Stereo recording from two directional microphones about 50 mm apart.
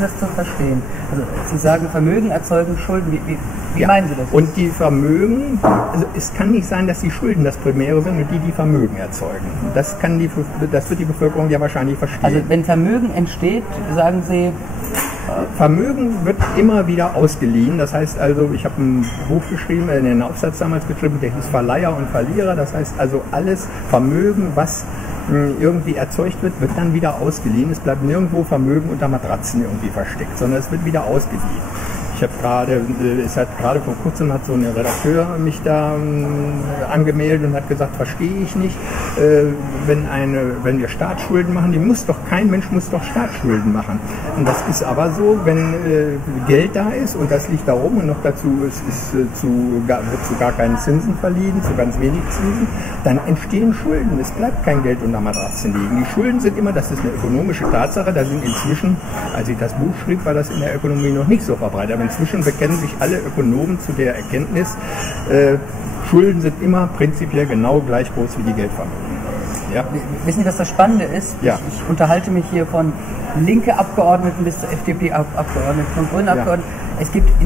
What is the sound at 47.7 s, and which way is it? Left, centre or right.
Speech, centre.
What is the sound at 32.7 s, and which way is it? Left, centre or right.
A man's voice, centre.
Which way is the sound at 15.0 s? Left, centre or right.
Centre.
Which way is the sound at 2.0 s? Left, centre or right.
Right.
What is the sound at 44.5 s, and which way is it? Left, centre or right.
Speech, left.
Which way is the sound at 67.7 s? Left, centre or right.
Centre.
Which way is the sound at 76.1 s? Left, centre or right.
Right.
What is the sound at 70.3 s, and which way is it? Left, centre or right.
Speech, centre.